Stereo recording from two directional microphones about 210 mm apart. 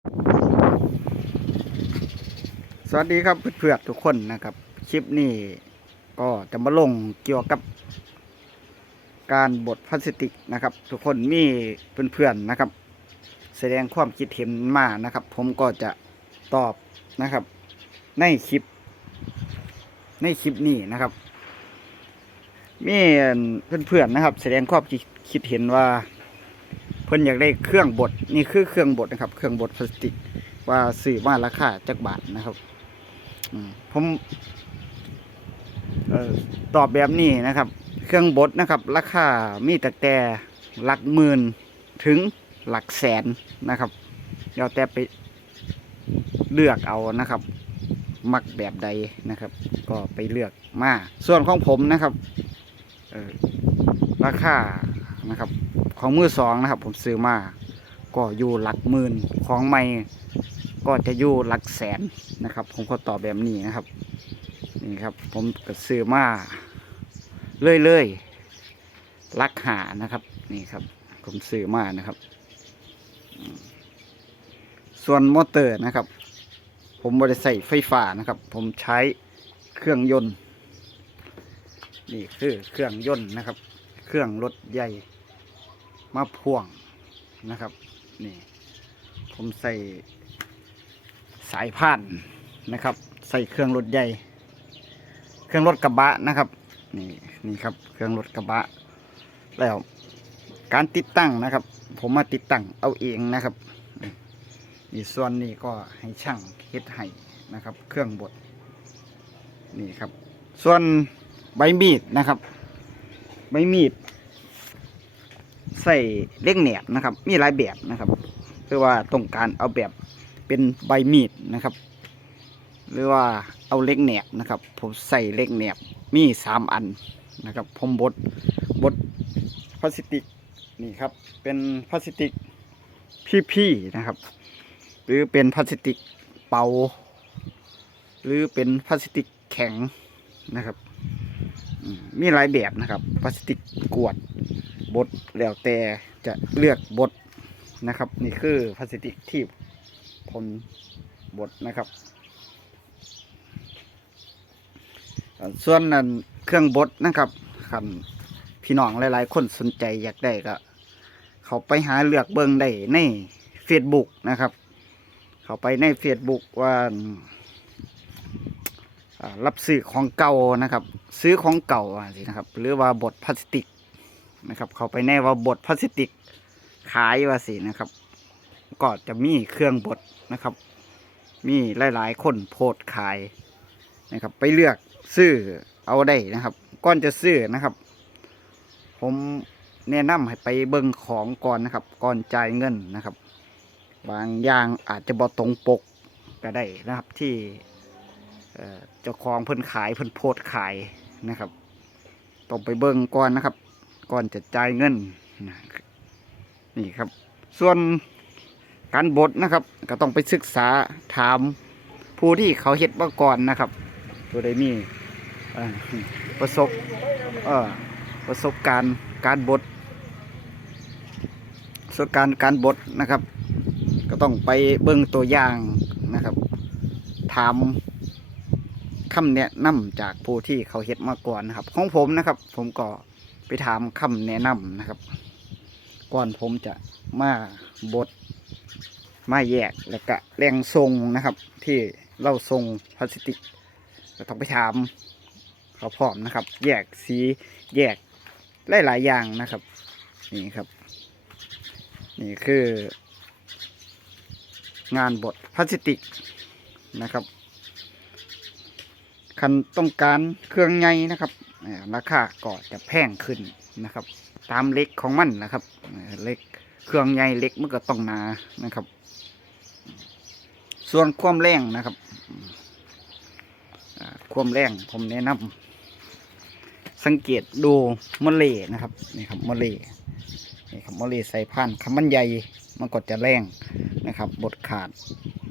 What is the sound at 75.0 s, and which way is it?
Speech, 15° right (ahead or behind).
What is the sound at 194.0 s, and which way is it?
Speech, 25° right (ahead or behind).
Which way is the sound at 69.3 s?
15° right (ahead or behind).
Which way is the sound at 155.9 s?
20° right (ahead or behind).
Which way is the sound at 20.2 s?
10° right (ahead or behind).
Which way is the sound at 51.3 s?
25° right (ahead or behind).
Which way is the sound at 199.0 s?
15° right (ahead or behind).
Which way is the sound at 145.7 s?
15° right (ahead or behind).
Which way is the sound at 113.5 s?
10° left (ahead or behind).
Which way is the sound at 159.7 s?
20° right (ahead or behind).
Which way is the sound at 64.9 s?
15° right (ahead or behind).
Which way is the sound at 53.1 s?
5° right (ahead or behind).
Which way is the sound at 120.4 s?
15° right (ahead or behind).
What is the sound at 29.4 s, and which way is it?
Speech, 20° right (ahead or behind).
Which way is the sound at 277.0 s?
5° right (ahead or behind).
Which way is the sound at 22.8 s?
Centre (ahead or behind).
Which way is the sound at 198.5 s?
5° right (ahead or behind).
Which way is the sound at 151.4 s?
10° right (ahead or behind).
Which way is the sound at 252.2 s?
10° right (ahead or behind).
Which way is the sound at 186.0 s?
20° right (ahead or behind).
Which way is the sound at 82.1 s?
5° right (ahead or behind).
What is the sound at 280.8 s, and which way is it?
Speech, 15° right (ahead or behind).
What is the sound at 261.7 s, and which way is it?
Speech, 10° right (ahead or behind).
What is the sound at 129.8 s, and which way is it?
Speech, 10° right (ahead or behind).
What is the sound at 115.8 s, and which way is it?
Speech, 5° right (ahead or behind).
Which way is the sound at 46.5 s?
10° right (ahead or behind).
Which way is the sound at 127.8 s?
20° right (ahead or behind).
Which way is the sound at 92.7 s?
Centre (ahead or behind).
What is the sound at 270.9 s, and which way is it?
Speech, 15° right (ahead or behind).